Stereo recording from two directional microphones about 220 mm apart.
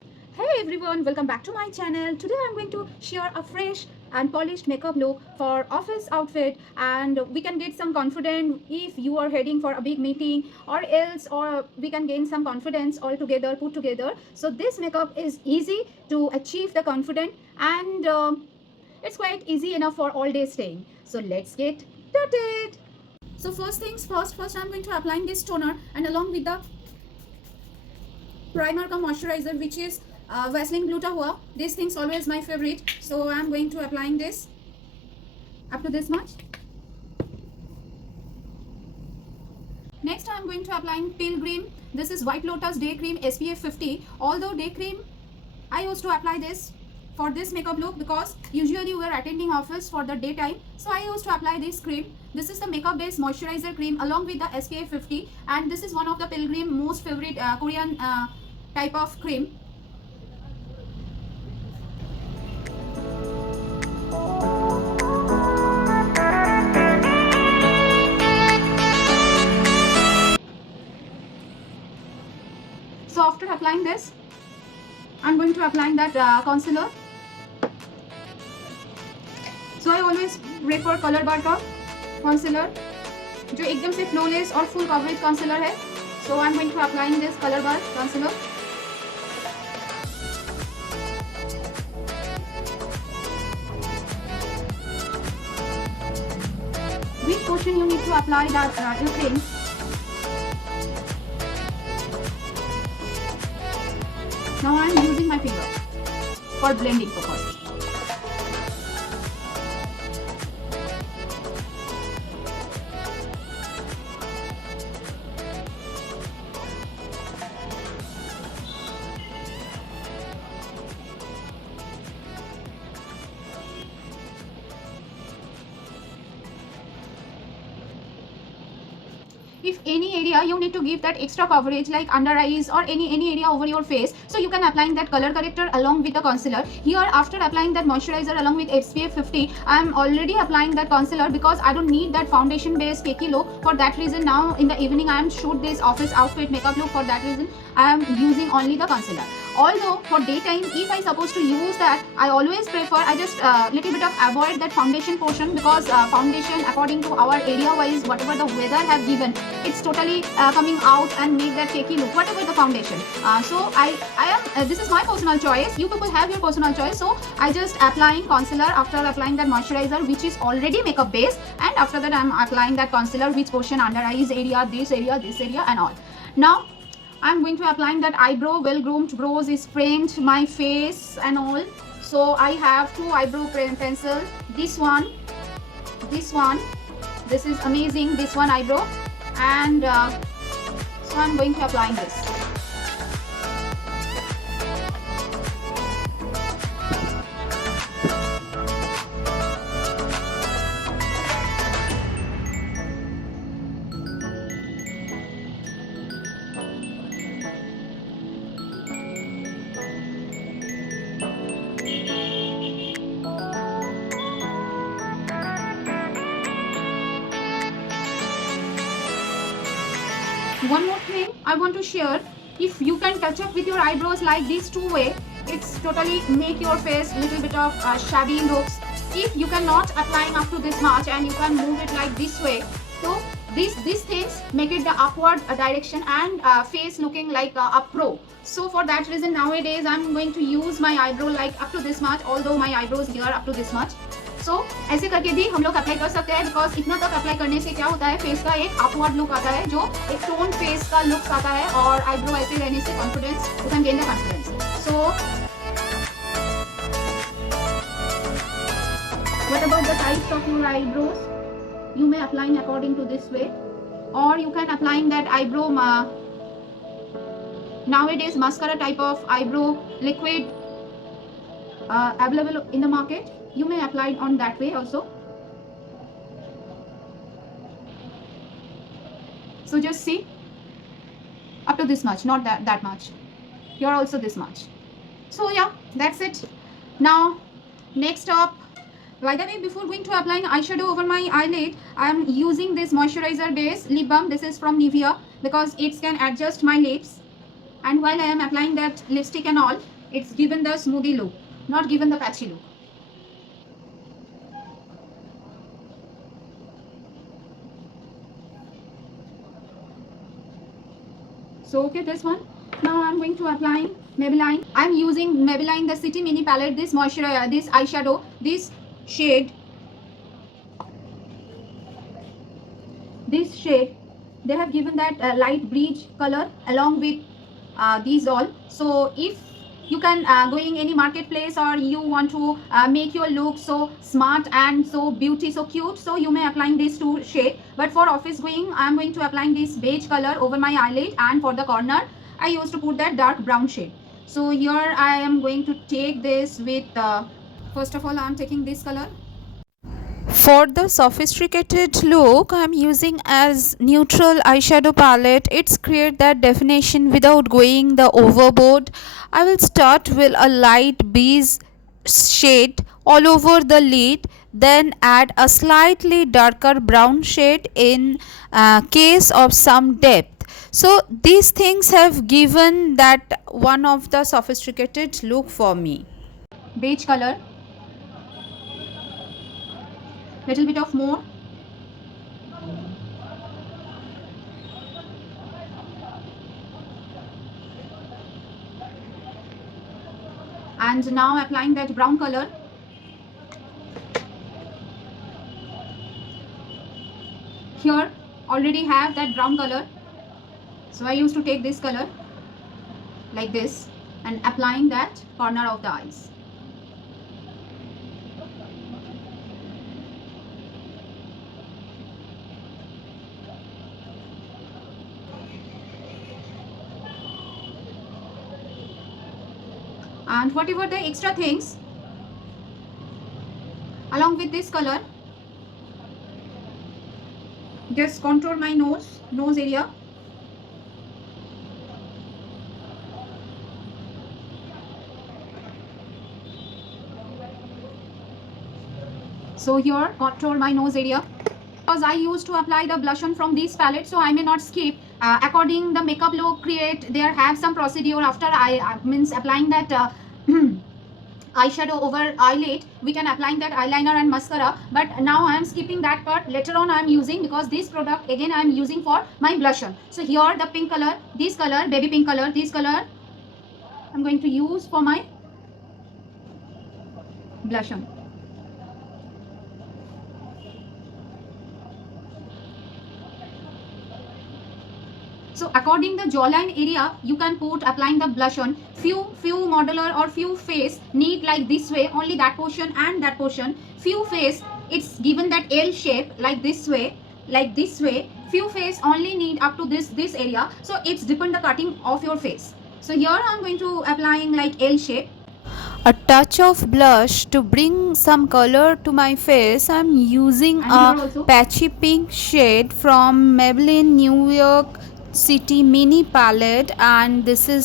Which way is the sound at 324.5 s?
5° right (ahead or behind).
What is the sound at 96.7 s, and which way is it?
Speech, centre (ahead or behind).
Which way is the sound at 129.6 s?
Centre (ahead or behind).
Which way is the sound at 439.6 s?
10° left (ahead or behind).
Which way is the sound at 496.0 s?
50° left (ahead or behind).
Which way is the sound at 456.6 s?
Centre (ahead or behind).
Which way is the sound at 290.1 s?
Centre (ahead or behind).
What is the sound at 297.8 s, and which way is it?
A woman's voice, 5° left (ahead or behind).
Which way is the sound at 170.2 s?
5° left (ahead or behind).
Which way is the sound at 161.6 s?
Centre (ahead or behind).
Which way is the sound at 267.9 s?
Centre (ahead or behind).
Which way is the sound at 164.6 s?
Centre (ahead or behind).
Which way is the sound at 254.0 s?
Centre (ahead or behind).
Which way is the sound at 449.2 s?
15° left (ahead or behind).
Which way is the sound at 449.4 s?
Centre (ahead or behind).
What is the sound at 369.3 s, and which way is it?
A woman's voice, 50° left (ahead or behind).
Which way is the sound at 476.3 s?
Centre (ahead or behind).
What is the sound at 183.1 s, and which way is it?
A woman's voice, centre (ahead or behind).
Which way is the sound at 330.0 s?
5° right (ahead or behind).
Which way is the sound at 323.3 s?
Centre (ahead or behind).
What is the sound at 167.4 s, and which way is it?
A woman's voice, centre (ahead or behind).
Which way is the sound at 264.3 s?
Centre (ahead or behind).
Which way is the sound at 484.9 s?
Centre (ahead or behind).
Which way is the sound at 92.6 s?
Centre (ahead or behind).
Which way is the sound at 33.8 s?
5° left (ahead or behind).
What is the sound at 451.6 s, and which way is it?
A woman's voice, 5° right (ahead or behind).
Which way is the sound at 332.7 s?
5° right (ahead or behind).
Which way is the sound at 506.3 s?
55° left (ahead or behind).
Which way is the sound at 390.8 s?
Centre (ahead or behind).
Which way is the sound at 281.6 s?
10° left (ahead or behind).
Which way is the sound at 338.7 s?
Centre (ahead or behind).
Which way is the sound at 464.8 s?
5° left (ahead or behind).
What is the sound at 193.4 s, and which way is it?
Music, centre (ahead or behind).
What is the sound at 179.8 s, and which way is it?
A woman's voice, 5° left (ahead or behind).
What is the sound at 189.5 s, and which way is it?
Music, centre (ahead or behind).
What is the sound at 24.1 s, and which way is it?
A woman's voice, 5° left (ahead or behind).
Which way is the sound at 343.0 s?
5° right (ahead or behind).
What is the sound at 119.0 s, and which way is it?
Music, centre (ahead or behind).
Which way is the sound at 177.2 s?
5° left (ahead or behind).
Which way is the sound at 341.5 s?
Centre (ahead or behind).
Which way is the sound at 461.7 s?
Centre (ahead or behind).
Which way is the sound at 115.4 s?
Centre (ahead or behind).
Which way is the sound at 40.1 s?
Centre (ahead or behind).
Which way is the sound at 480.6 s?
Centre (ahead or behind).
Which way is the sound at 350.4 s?
45° left (ahead or behind).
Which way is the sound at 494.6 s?
5° left (ahead or behind).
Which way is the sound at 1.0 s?
10° left (ahead or behind).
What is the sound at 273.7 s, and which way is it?
A woman's voice, centre (ahead or behind).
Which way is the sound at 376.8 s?
5° right (ahead or behind).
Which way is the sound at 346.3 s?
5° right (ahead or behind).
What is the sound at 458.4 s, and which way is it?
A woman's voice, centre (ahead or behind).